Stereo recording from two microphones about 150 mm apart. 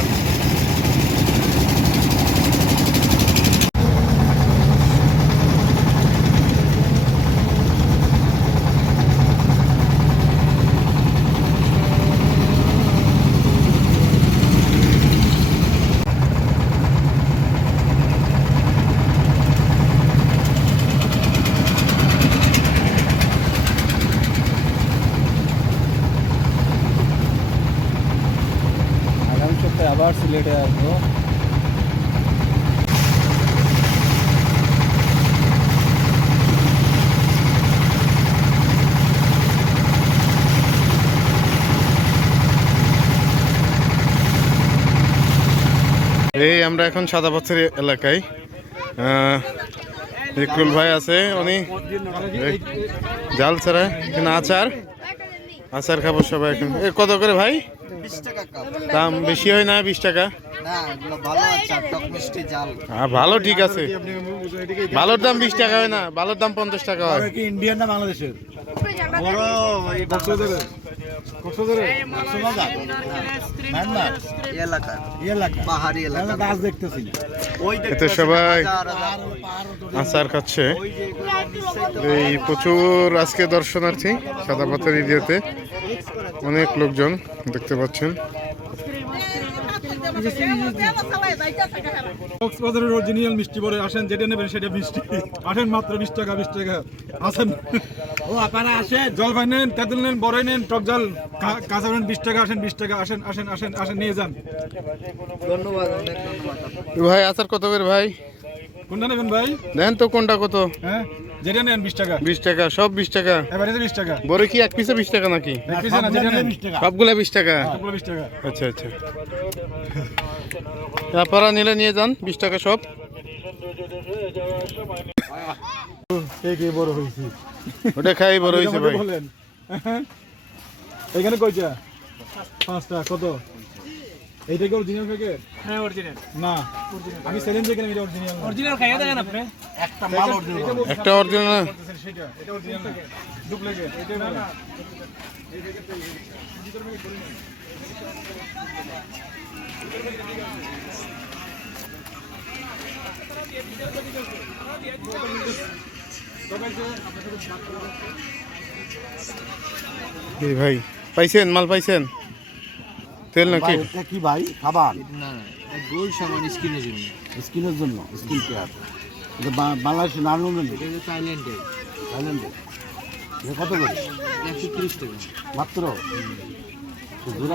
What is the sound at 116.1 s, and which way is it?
A man's voice, 65° right (ahead or behind).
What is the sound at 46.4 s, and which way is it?
A man's voice, 5° right (ahead or behind).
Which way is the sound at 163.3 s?
10° right (ahead or behind).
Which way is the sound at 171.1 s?
35° left (ahead or behind).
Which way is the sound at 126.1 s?
5° left (ahead or behind).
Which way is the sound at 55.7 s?
10° right (ahead or behind).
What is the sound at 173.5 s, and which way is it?
A child's voice, 30° right (ahead or behind).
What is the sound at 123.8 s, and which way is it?
Speech, 35° left (ahead or behind).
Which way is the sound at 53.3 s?
15° right (ahead or behind).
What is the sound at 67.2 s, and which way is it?
A man's voice, 70° right (ahead or behind).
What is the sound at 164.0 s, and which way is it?
Speech, 30° right (ahead or behind).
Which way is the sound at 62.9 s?
10° right (ahead or behind).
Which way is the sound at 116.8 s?
35° right (ahead or behind).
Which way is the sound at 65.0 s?
15° right (ahead or behind).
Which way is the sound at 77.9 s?
20° right (ahead or behind).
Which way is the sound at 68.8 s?
50° left (ahead or behind).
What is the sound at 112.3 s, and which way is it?
Speech, 15° right (ahead or behind).